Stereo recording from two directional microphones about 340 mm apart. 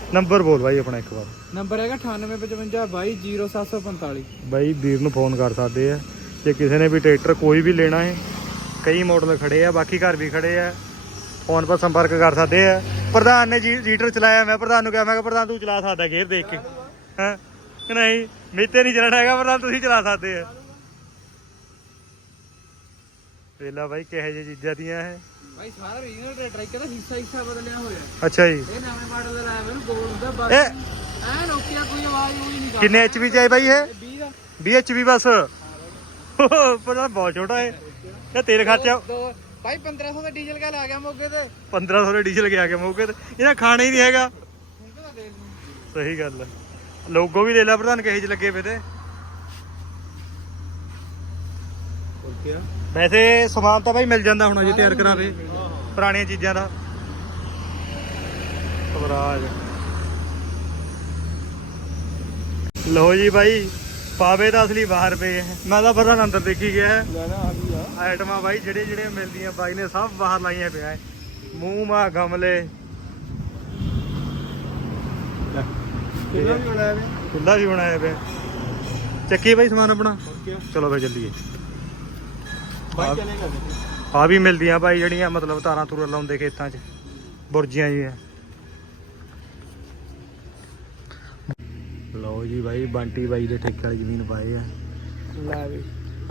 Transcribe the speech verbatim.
Number ਬੋਲ ਬਾਈ ਆਪਣਾ ਇੱਕ ਵਾਰ। ਨੰਬਰ ਹੈਗਾ ਅਠਾਨਵੇਂ ਪਚਵੰਜਾ ਬਾਈ ਜ਼ੀਰੋ ਸੱਤ ਸੌ ਪੰਤਾਲੀ। ਬਾਈ ਵੀਰ ਨੂੰ ਫੋਨ ਕਰ ਸਕਦੇ ਆ ਜੇ ਕਿਸੇ ਨੇ ਵੀ ਟਰੈਕਟਰ ਕੋਈ ਵੀ ਲੈਣਾ ਹੈ। ਕਈ ਮਾਡਲ ਖੜੇ ਆ, ਬਾਕੀ ਘਰ ਵੀ ਖੜੇ ਆ, ਫੋਨ ਪਰ ਸੰਪਰਕ ਕਰ ਸਕਦੇ ਆ। ਪ੍ਰਧਾਨ ਨੇ ਜੀ ਲੀਟਰ ਚਲਾਇਆ, ਮੈਂ ਪ੍ਰਧਾਨ ਨੂੰ ਕਿਹਾ ਮੈਂ ਕਿਹਾ ਪ੍ਰਧਾਨ ਤੂੰ ਚਲਾ ਸਕਦਾ ਗੇਅਰ ਦੇਖ ਕੇ, ਹਾਂ ਕਿ ਨਹੀਂ ਮੇਤੇ ਨਹੀਂ ਚਲਾਣਾ ਹੈਗਾ ਪ੍ਰਧਾਨ, ਤੁਸੀਂ ਚਲਾ ਸਕਦੇ ਆ। ਵੇਲਾ ਬਾਈ ਕਿਹੋ ਜਿਹੀ ਚੀਜ਼ਾਂ ਦੀਆਂ ਇਹ ਬਾਈ ਸਾਰਾ ਰੀਜਨਲ ਟਰੈਕਟਰ ਦਾ ਹਿੱਸਾ ਹਿੱਸਾ ਬਦਲਿਆ ਹੋਇਆ। ਅੱਛਾ ਜੀ, ਇਹ ਨਵੇਂ ਮਾਡਲ ਦਾ ਲਾਇਆ ਮੈਨੂੰ ਗੋਲ ਦਾ ਬਸ ਐ ਰੋਕਿਆ, ਕੋਈ ਆਵਾਜ਼ ਹੋਈ ਨਹੀਂ। ਕਿੰਨੇ ਐਚਪੀ ਚ ਆਈ ਬਾਈ ਇਹ? ਵੀਹ ਐਚਪੀ ਬਸ। ਪਤਾ ਬਹੁਤ ਛੋਟਾ ਹੈ ਇਹ। ਤੇਲ ਖਰਚਾ ਭਾਈ ਪੰਦਰਾਂ ਸੌ ਦਾ ਡੀਜ਼ਲ ਕਾ ਲਾ ਗਿਆ ਮੌਕੇ ਤੇ, ਪੰਦਰਾਂ ਸੌ ਦਾ ਡੀਜ਼ਲ ਗਿਆ ਗਿਆ ਮੌਕੇ ਤੇ। ਇਹਨਾਂ ਖਾਣਾ ਹੀ ਨਹੀਂ ਹੈਗਾ। ਸਹੀ ਗੱਲ ਹੈ। ਲੋਗੋ ਵੀ ਲੈ ਲਾ ਪ੍ਰਧਾਨ ਕਹੇ ਚ ਲੱਗੇ ਪਏ ਤੇ। ਵੈਸੇ ਸਮਾਨ ਤਾਂ ਭਾਈ ਮਿਲ ਜਾਂਦਾ ਹੁਣ ਜੇ ਤਿਆਰ ਕਰਾਵੇ ਪੁਰਾਣੀਆਂ ਚੀਜ਼ਾਂ ਦਾ। ਸਵਰਾਜ ਲੋ ਜੀ ਬਾਈ, ਪਾਵੇ ਦਾ ਅਸਲੀ ਬਾਹਰ ਪਏ। ਮੈਂ ਤਾਂ ਪ੍ਰਧਾਨ ਅੰਦਰ ਦੇਖੀ ਗਿਆ ਆਈਟਮਾਂ ਬਾਈ ਜਿਹੜੇ ਜਿਹੜੇ ਮਿਲਦੀਆਂ ਬਾਈ ਨੇ ਸਭ ਬਾਹਰ ਲਾਈਆਂ ਪਿਆ। ਮੂੰਹ ਮਾ ਗਮਲੇ ਖੁੱਲਾ ਵੀ ਬਣਾਇਆ ਪਿਆ। ਚੱਕੀ ਬਾਈ ਸਮਾਨ ਆਪਣਾ। ਚਲੋ ਬਾਈ ਚੱਲੀਏ। ਆ ਵੀ ਮਿਲਦੀਆਂ ਬਾਈ ਜਿਹੜੀਆਂ ਮਤਲਬ ਤਾਰਾਂ ਤੂਰਾਂ ਲਾਉਂਦੇ ਖੇਤਾਂ 'ਚ, ਬੁਰਜੀਆਂ ਜੀ। ਲਓ ਜੀ ਬਾਈ ਬੰਟੀ ਬਾਈ ਦੇ ਠੇਕੇ ਵਾਲੀ ਜ਼ਮੀਨ ਪਾਏ ਆ। ਲੈ ਵੀ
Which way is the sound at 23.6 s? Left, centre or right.
Centre.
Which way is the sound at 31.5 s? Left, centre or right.
Left.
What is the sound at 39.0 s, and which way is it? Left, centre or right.
A man's voice, left.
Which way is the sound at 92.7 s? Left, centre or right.
Centre.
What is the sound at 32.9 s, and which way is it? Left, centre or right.
Speech, centre.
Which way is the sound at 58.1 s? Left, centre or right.
Left.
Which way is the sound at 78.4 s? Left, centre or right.
Centre.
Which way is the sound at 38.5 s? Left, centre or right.
Centre.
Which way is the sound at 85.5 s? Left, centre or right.
Right.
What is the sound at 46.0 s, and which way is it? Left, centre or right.
Speech, centre.